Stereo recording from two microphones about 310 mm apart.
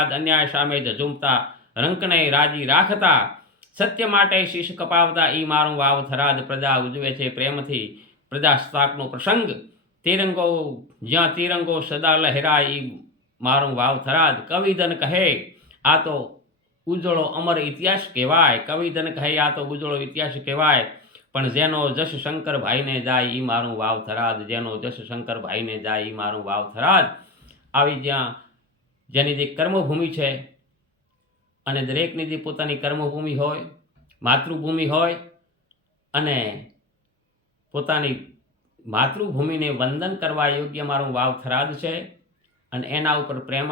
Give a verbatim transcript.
અન્યાય સામે ઝઝૂમતા રંકને રાજી રાખતા સત્ય માટે શીશ કપાવતા ઈ મારું વાવ થરાદ પ્રજા ઉજવે છે પ્રેમથી પ્રજાસત્તાકનો પ્રસંગ તિરંગો જ્યાં તિરંગો સદા લહેરાય ઈ મારું વાવ થરાદ કવિધન કહે આ તો ઉજળો અમર ઇતિહાસ કહેવાય કવિધન કહે આ તો ઉજળો ઇતિહાસ કહેવાય પણ જેનો જશ શંકરભાઈને જાય ઈ મારું વાવ થરાદ જેનો જશ શંકરભાઈને જાય ઈ મારું વાવ થરાદ આવી જ્યાં જેની જે કર્મભૂમિ છે અને દરેકની જે પોતાની કર્મભૂમિ હોય માતૃભૂમિ હોય અને પોતાની માતૃભૂમિને વંદન કરવા યોગ્ય મારું વાવ થરાદ છે અને એના ઉપર પ્રેમ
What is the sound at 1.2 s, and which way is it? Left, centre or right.
A man's voice, centre.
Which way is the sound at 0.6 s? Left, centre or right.
Right.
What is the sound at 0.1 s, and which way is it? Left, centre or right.
A man's voice, centre.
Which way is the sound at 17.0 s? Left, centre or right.
Centre.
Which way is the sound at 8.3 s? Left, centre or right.
Centre.